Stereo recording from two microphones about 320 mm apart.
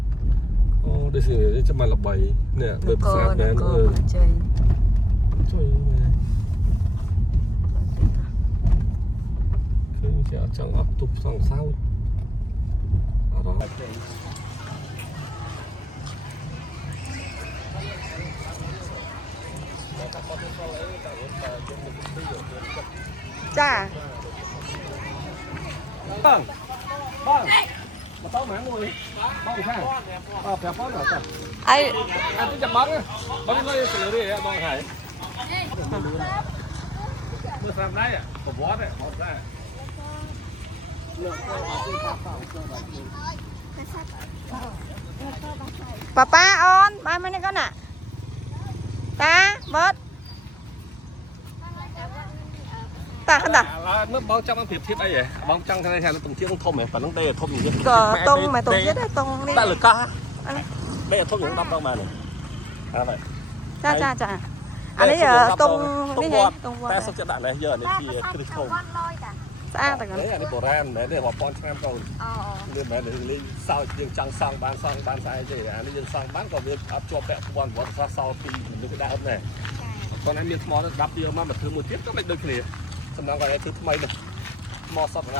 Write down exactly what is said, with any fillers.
Ô, đây là cho mà là bảy nè, bếp sạp nè, ừ. Trời ơi. Cái sẽ chẳng ấp tục xong sao. Ở đó. Chà. Vâng. Vâng. Mà tao máng ngồi. Bong sang. Ờ, phải bón rồi ta. Ai. Anh cứ chậm bắn á. Bắn nó xử đi bong hải. Mưa sầm đấy à? Có bó đấy, bó ra. Papa on, ba mấy con ạ? Ta, bớt. Ta hả ta? Nó bóng trong ăn thiệp thiết đây vậy. Bóng trong thế này là tùng chiếc con thôm này, phải nâng đây là thôm gì chứ? Cờ tông mà tùng chiếc đấy, tùng đi. Ta lực ca. Đây là thôm những đắp đâu mà này. À vậy. Chà chà chà. À đấy giờ tùng cái gì? Tùng vọt. Ta sao chết đạn này giờ này thì cái thôm. Sao ta? Đấy là cái bộ ram đấy để họ con cho em rồi. Ờ. Nên mà để đi sau riêng trăng sang bán sang bán sai gì là riêng sang bán còn việc áp cho vẹn con vọt ra sau thì mình cái đá này. Còn em miếng món đắp đi mà mà thứ một tiết các bạn đôi kia. Xong đó gọi là thứ mấy này. Mò sọt ra.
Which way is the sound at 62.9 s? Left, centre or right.
Left.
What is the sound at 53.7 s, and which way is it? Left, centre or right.
Speech, centre.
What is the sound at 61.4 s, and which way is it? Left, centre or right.
Speech, centre.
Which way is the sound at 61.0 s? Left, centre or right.
Left.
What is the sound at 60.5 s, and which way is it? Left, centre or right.
Speech, centre.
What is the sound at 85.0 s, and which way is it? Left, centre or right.
Speech, left.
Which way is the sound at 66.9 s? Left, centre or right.
Left.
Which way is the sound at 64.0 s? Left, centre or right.
Centre.